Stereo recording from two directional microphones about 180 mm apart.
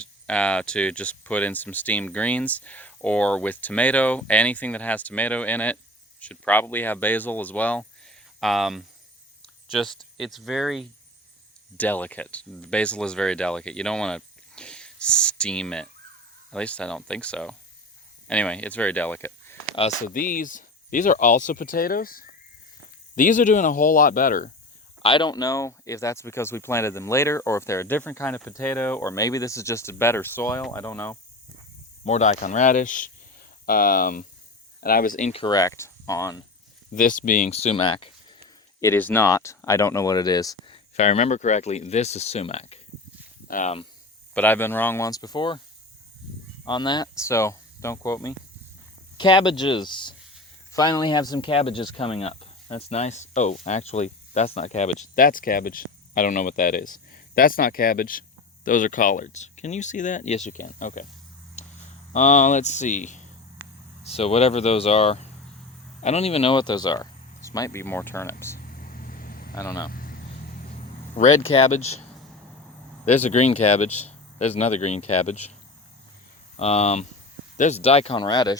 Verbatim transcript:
uh, to just put in some steamed greens, or with tomato, anything that has tomato in it. Should probably have basil as well. Um, just, it's very delicate. Basil is very delicate. You don't want to steam it. At least I don't think so. Anyway, it's very delicate. Uh, so these, these are also potatoes. These are doing a whole lot better. I don't know if that's because we planted them later, or if they're a different kind of potato, or maybe this is just a better soil. I don't know. More daikon radish. Um, and I was incorrect on this being sumac. It is not. I don't know what it is. If I remember correctly, this is sumac. Um, but I've been wrong once before on that, so don't quote me. Cabbages. Finally have some cabbages coming up. That's nice. Oh, actually, that's not cabbage. That's cabbage. I don't know what that is. That's not cabbage. Those are collards. Can you see that? Yes, you can. Okay. Uh, let's see. So whatever those are, I don't even know what those are. This might be more turnips. I don't know. Red cabbage. There's a green cabbage. There's another green cabbage. Um, there's daikon radish.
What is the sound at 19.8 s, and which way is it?
Speech, 30° left (ahead or behind).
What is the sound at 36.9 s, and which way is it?
Speech, 50° left (ahead or behind).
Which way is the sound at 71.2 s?
35° left (ahead or behind).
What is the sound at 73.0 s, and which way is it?
Speech, 40° left (ahead or behind).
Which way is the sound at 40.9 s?
40° left (ahead or behind).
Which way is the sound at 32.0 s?
40° left (ahead or behind).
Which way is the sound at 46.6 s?
25° left (ahead or behind).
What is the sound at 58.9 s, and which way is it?
Speech, 45° left (ahead or behind).